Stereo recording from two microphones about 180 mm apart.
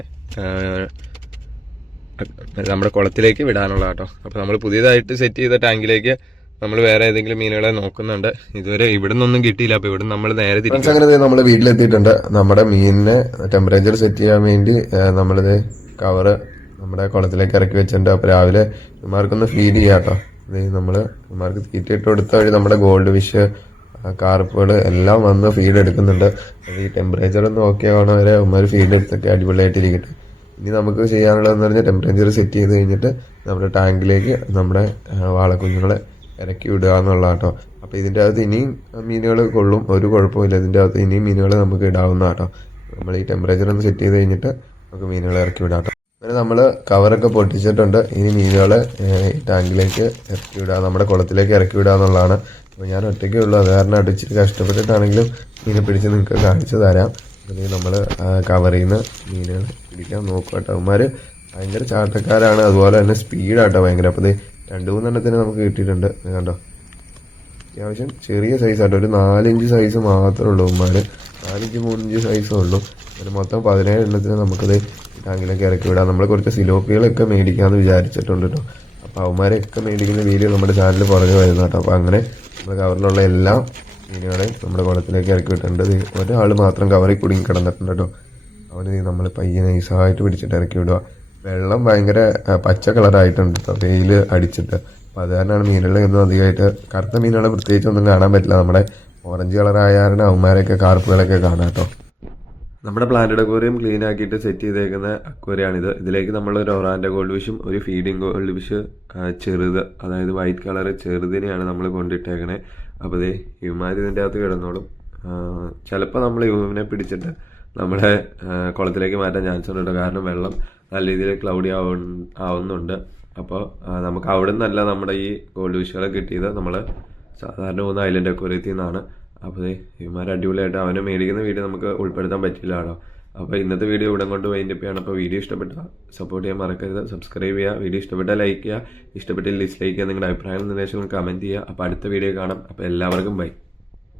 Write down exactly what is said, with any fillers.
നമ്മുടെ കുളത്തിലേക്ക് വിടാനുള്ള കേട്ടോ. അപ്പോൾ നമ്മൾ പുതിയതായിട്ട് സെറ്റ് ചെയ്ത ടാങ്കിലേക്ക് നമ്മൾ വേറെ ഏതെങ്കിലും മീനുകളെ നോക്കുന്നുണ്ട്. ഇതുവരെ ഇവിടെ നിന്നൊന്നും കിട്ടിയില്ല. അപ്പൊ ഇവിടെ നമ്മൾ നേരെ തിരിച്ചു അങ്ങനെ നമ്മുടെ വീട്ടിലെത്തിയിട്ടുണ്ട്. നമ്മുടെ മീനിനെ ടെമ്പറേച്ചർ സെറ്റ് ചെയ്യാൻ വേണ്ടി നമ്മളിത് കവറ് നമ്മുടെ കുളത്തിലേക്ക് ഇറക്കി വെച്ചിട്ടുണ്ട്. അപ്പൊ രാവിലെ ഇമാർക്കൊന്ന് ഫീഡ് ചെയ്യാം കേട്ടോ. നമ്മള് ഇമാർക്ക് തീറ്റയിട്ട് കൊടുത്ത വഴി നമ്മുടെ ഗോൾഡ് ഫിഷ്, കാർപ്പുകൾ എല്ലാം വന്ന് ഫീഡ് എടുക്കുന്നുണ്ട്. ഈ ടെമ്പറേച്ചർ ഒന്ന് ഓക്കെ ആവണ വരെ ഇമാർ ഫീഡ് എടുത്തൊക്കെ അടിപൊളിയായിട്ടിരിക്കട്ടെ. ഇനി നമുക്ക് ചെയ്യാനുള്ളതെന്ന് പറഞ്ഞാൽ ടെമ്പറേച്ചർ സെറ്റ് ചെയ്ത് കഴിഞ്ഞിട്ട് നമ്മുടെ ടാങ്കിലേക്ക് നമ്മുടെ വാളക്കുഞ്ഞുങ്ങളെ ഇറക്കി വിടുക എന്നുള്ള കേട്ടോ. അപ്പൊ ഇതിന്റെ അകത്ത് ഇനിയും മീനുകൾ കൊള്ളും, ഒരു കുഴപ്പമില്ല. ഇതിന്റെ അകത്ത് ഇനിയും മീനുകൾ നമുക്ക് ഇടാവുന്ന കേട്ടോ. നമ്മൾ ഈ ടെമ്പറേച്ചർ ഒന്ന് സെറ്റ് ചെയ്ത് കഴിഞ്ഞിട്ട് നമുക്ക് മീനുകളെ ഇറക്കി വിടാം കേട്ടോ. അങ്ങനെ നമ്മൾ കവറൊക്കെ പൊട്ടിച്ചിട്ടുണ്ട്. ഇനി മീനുകളെ ടാങ്കിലേക്ക് ഇറക്കി വിടുക, നമ്മുടെ കുളത്തിലേക്ക് ഇറക്കി വിടുക എന്നുള്ളതാണ്. അപ്പോൾ ഞാൻ ഒറ്റയ്ക്കേ ഉള്ളൂ, അത് കാരണം അടിച്ചിട്ട് കഷ്ടപ്പെട്ടിട്ടാണെങ്കിലും മീനെ പിടിച്ച് നിങ്ങൾക്ക് കാണിച്ചു തരാം. അതിൽ നമ്മൾ കവറിൽ നിന്ന് മീനുകൾ പിടിക്കാൻ നോക്കുക കേട്ടോ. അവന്മാർ ഭയങ്കര ചാട്ടക്കാരാണ്, അതുപോലെ തന്നെ സ്പീഡാട്ടോ ഭയങ്കര. അപ്പോൾ ഇത് രണ്ട് മൂന്നെണ്ണത്തിന് നമുക്ക് കിട്ടിയിട്ടുണ്ട് കണ്ടോ. അത്യാവശ്യം ചെറിയ സൈസാട്ടോ, ഒരു നാലിഞ്ച് സൈസ് മാത്രമേ ഉള്ളൂ അവന്മാർ, നാലിഞ്ച് മൂന്നിഞ്ച് സൈസേ ഉള്ളൂ. അങ്ങനെ മൊത്തം പതിനേഴ് എണ്ണത്തിന് നമുക്കത് ടാങ്കിലേക്ക് ഇറക്കി വിടാം. നമ്മൾ കുറച്ച് സിലോപ്പികളൊക്കെ മേടിക്കാമെന്ന് വിചാരിച്ചിട്ടുണ്ട് കേട്ടോ. അപ്പോൾ അവന്മാരെയൊക്കെ മേടിക്കുന്ന വീഡിയോ നമ്മുടെ ചാനലിൽ പുറകെ വരുന്ന കേട്ടോ. അപ്പോൾ അങ്ങനെ നമ്മൾ കവറിലുള്ള എല്ലാ മീനുകളെയും നമ്മുടെ കുളത്തിലേക്ക് ഇറക്കി വിട്ടിട്ടുണ്ട്. ഒരാൾ മാത്രം കവറിൽ കുടുങ്ങി കിടന്നിട്ടുണ്ട് കേട്ടോ. അവിടെ നമ്മൾ പയ്യെ നൈസായിട്ട് പിടിച്ചിട്ട് ഇറക്കി വിടുക. വെള്ളം ഭയങ്കര പച്ച കളറായിട്ടുണ്ട് കേട്ടോ, വെയിൽ അടിച്ചിട്ട്. അപ്പോൾ അത് കാരണമാണ് മീനുകളൊന്നും അധികമായിട്ട്, കറുത്ത മീനുകളെ പ്രത്യേകിച്ച് ഒന്നും കാണാൻ പറ്റില്ല. നമ്മുടെ ഓറഞ്ച് കളറായ കാരണം അവന്മാരെയൊക്കെ കാർപ്പുകളൊക്കെ കാണാം കേട്ടോ. നമ്മുടെ പ്ലാന്റ് അക്വേറിയം ക്ലീൻ ആക്കിയിട്ട് സെറ്റ് ചെയ്തേക്കുന്ന അക്വേറിയാണിത്. ഇതിലേക്ക് നമ്മൾ ഒരു ഒറാൻഡ ഗോൾഡ് ഫിഷും ഒരു ഫീഡിങ് ഗോൾഡ് ഫിഷ് ചെറുത്, അതായത് വൈറ്റ് കളർ ചെറുതിനെയാണ് നമ്മൾ കൊണ്ടിട്ടേക്കണേ. അപ്പോൾ ഇതേ ഇവന്മാർ ഇതിൻ്റെ അകത്ത് കിടന്നോളും. ചിലപ്പോൾ നമ്മൾ ഇവനെ പിടിച്ചിട്ട് നമ്മുടെ കുളത്തിലേക്ക് മാറ്റാൻ ചാൻസ് ഉണ്ട് കേട്ടോ. കാരണം വെള്ളം നല്ല രീതിയിൽ ക്ലൗഡി ആവ ആവുന്നുണ്ട്. അപ്പോൾ നമുക്ക് അവിടെ നിന്നല്ല നമ്മുടെ ഈ ഗോൾഡ് ഫിഷുകളെ കിട്ടിയത്, നമ്മൾ സാധാരണ പോകുന്ന ഐലൻഡ് അക്വേറിയത്തിൽ നിന്നാണ്. അപ്പോൾ ഇവന്മാർ അടിപൊളിയായിട്ട് അവനെ മേടിക്കുന്ന വീഡിയോ നമുക്ക് ഉൾപ്പെടുത്താൻ പറ്റില്ല കേട്ടോ. അപ്പോൾ ഇന്നത്തെ വീഡിയോ ഇവിടെ കൊണ്ട് വൈൻഡപ്പ് ചെയ്യണം. അപ്പോൾ വീഡിയോ ഇഷ്ടപ്പെട്ടാൽ സപ്പോർട്ട് ചെയ്യാൻ മറക്കരുത്, സബ്സ്ക്രൈബ് ചെയ്യുക. വീഡിയോ ഇഷ്ടപ്പെട്ടാൽ ലൈക്ക് ചെയ്യുക, ഇഷ്ടപ്പെട്ടില്ല ഡിസ്ലൈക്ക് ചെയ്യുക. നിങ്ങളുടെ അഭിപ്രായങ്ങൾ നിർദ്ദേശങ്ങൾ കമൻറ്റ് ചെയ്യുക. അപ്പോൾ അടുത്ത വീഡിയോ കാണാം. അപ്പോൾ എല്ലാവർക്കും ബൈ.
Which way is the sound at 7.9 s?
15° right (ahead or behind).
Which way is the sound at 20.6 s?
15° left (ahead or behind).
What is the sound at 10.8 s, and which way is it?
A man's voice, 20° left (ahead or behind).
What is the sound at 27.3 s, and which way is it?
Speech, 15° left (ahead or behind).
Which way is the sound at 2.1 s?
10° right (ahead or behind).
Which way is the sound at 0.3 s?
5° right (ahead or behind).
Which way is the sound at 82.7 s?
15° left (ahead or behind).